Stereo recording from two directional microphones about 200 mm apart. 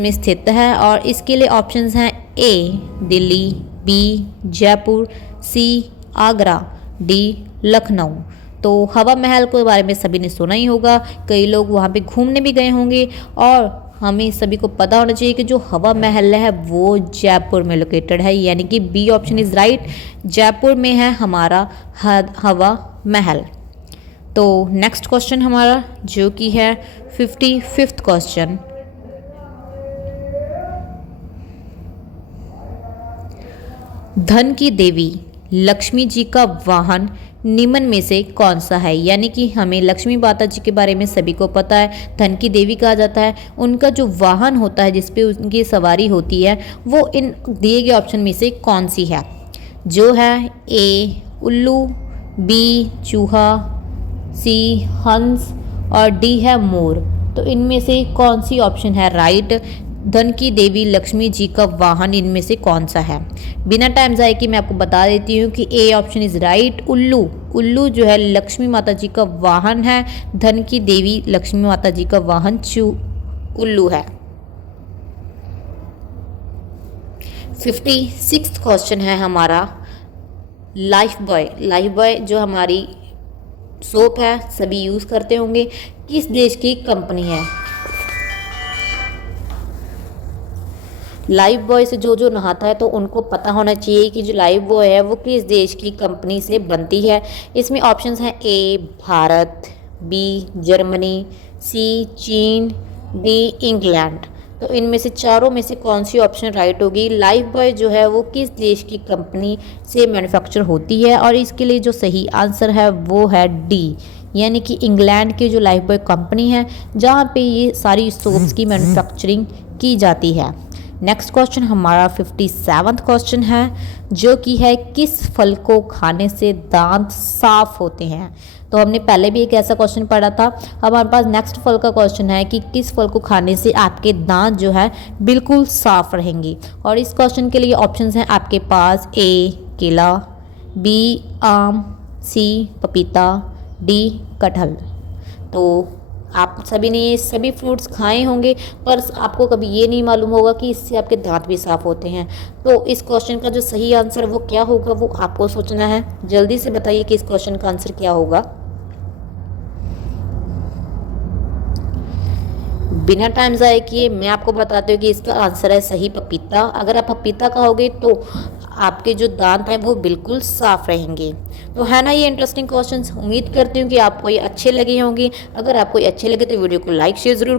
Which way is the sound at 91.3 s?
40° left (ahead or behind).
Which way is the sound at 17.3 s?
40° left (ahead or behind).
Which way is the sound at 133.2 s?
40° left (ahead or behind).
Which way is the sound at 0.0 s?
40° left (ahead or behind).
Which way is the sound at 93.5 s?
40° left (ahead or behind).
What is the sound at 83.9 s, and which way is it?
Speech, 40° left (ahead or behind).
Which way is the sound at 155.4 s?
35° left (ahead or behind).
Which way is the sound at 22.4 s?
40° left (ahead or behind).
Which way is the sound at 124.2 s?
40° left (ahead or behind).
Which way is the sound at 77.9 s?
40° left (ahead or behind).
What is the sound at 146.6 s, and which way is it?
A woman's voice, 35° left (ahead or behind).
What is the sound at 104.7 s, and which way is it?
A woman's voice, 35° left (ahead or behind).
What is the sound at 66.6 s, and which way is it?
Speech, 35° left (ahead or behind).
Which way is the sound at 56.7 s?
20° left (ahead or behind).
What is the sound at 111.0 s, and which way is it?
A woman's voice, 45° left (ahead or behind).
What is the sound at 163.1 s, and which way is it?
A woman's voice, 45° left (ahead or behind).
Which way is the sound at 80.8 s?
40° left (ahead or behind).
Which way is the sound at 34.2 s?
40° left (ahead or behind).